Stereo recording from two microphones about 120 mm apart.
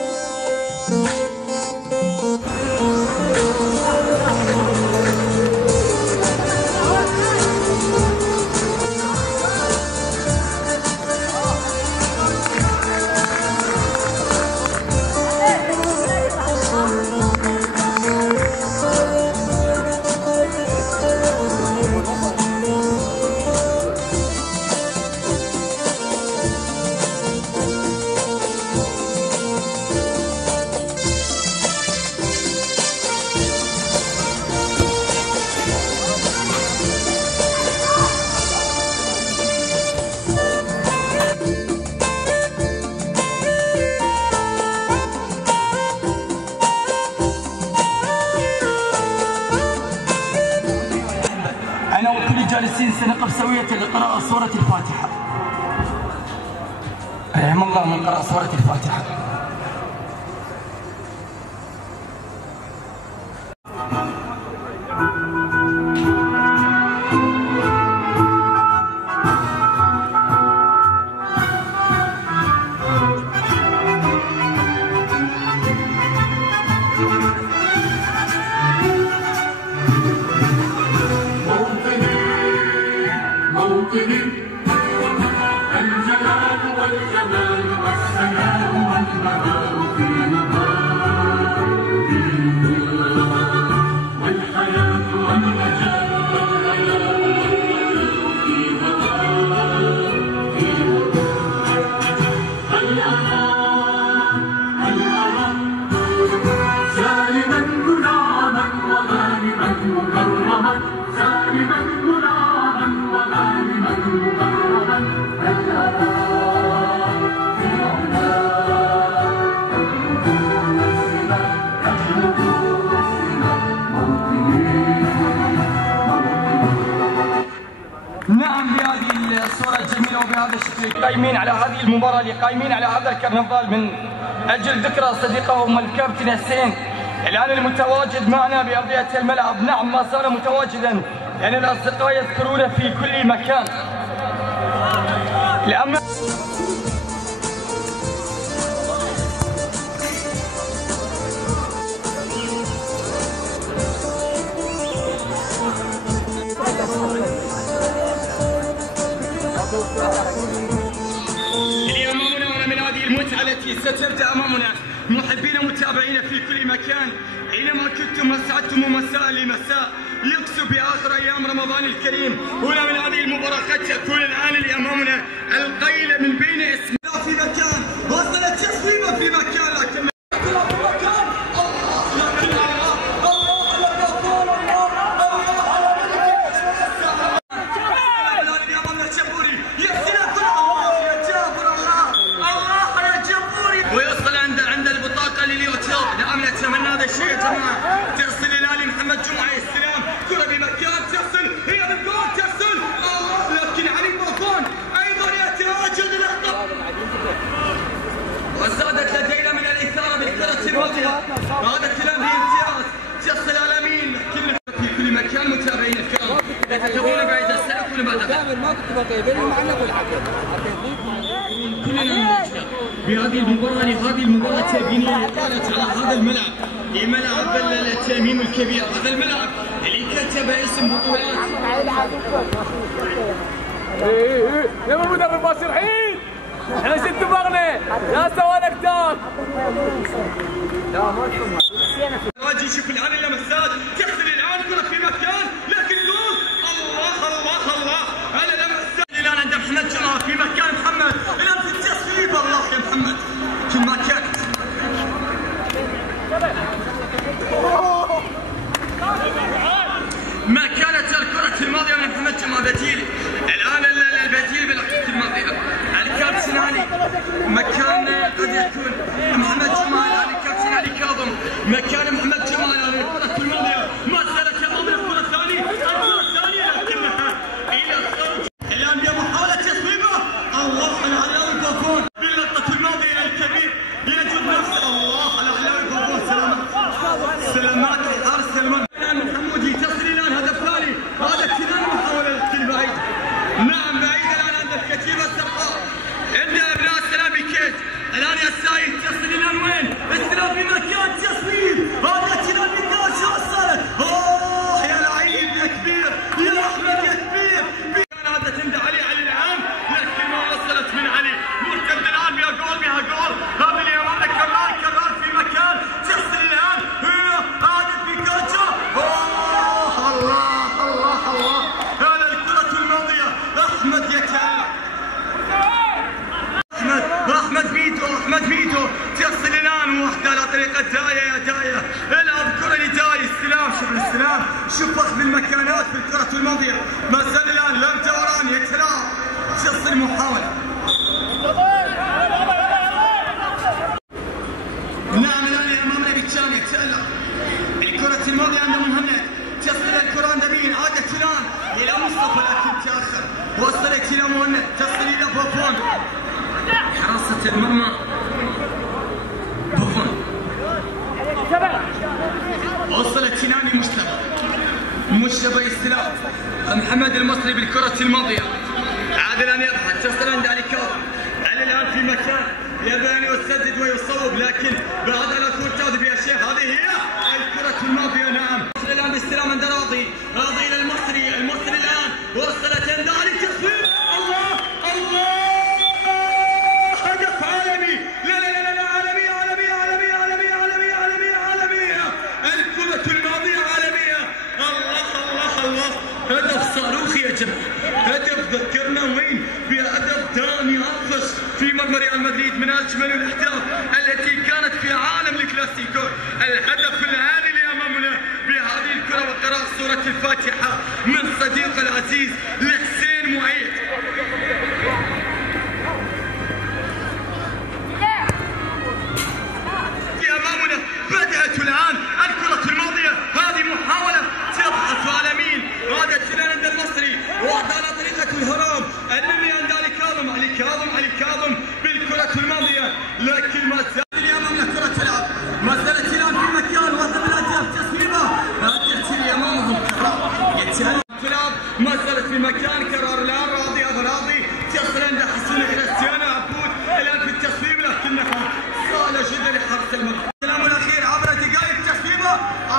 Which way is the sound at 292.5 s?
25° left (ahead or behind).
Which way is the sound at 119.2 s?
35° left (ahead or behind).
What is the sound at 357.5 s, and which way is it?
Chatter, 20° right (ahead or behind).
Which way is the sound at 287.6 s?
35° right (ahead or behind).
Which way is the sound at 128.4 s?
40° left (ahead or behind).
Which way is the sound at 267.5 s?
20° right (ahead or behind).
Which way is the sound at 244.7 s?
25° left (ahead or behind).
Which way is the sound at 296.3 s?
15° left (ahead or behind).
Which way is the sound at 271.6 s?
20° left (ahead or behind).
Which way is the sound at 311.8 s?
5° right (ahead or behind).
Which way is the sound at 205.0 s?
25° left (ahead or behind).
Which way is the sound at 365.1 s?
30° right (ahead or behind).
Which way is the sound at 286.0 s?
35° right (ahead or behind).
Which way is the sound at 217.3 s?
10° left (ahead or behind).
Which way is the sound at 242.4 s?
20° left (ahead or behind).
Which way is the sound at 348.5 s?
35° right (ahead or behind).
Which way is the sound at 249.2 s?
Centre (ahead or behind).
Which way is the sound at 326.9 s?
Centre (ahead or behind).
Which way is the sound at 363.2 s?
35° right (ahead or behind).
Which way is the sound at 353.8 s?
30° right (ahead or behind).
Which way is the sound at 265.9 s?
15° right (ahead or behind).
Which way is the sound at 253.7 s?
25° right (ahead or behind).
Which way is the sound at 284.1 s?
30° right (ahead or behind).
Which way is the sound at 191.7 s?
15° right (ahead or behind).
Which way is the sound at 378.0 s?
30° left (ahead or behind).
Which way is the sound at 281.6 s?
40° right (ahead or behind).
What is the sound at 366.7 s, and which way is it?
A man's voice, 15° right (ahead or behind).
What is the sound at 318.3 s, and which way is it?
Music, 20° right (ahead or behind).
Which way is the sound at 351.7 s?
30° right (ahead or behind).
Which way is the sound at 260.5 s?
15° right (ahead or behind).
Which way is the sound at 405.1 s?
10° left (ahead or behind).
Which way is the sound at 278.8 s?
30° right (ahead or behind).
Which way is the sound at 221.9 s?
10° left (ahead or behind).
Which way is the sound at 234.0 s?
30° left (ahead or behind).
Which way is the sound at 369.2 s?
10° left (ahead or behind).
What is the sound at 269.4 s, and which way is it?
Chatter, 20° right (ahead or behind).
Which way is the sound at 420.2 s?
5° left (ahead or behind).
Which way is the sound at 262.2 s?
5° right (ahead or behind).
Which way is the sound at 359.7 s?
20° right (ahead or behind).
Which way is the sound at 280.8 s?
90° right.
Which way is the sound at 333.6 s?
20° right (ahead or behind).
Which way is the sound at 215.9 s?
65° right (ahead or behind).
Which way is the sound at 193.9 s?
10° left (ahead or behind).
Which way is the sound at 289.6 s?
25° left (ahead or behind).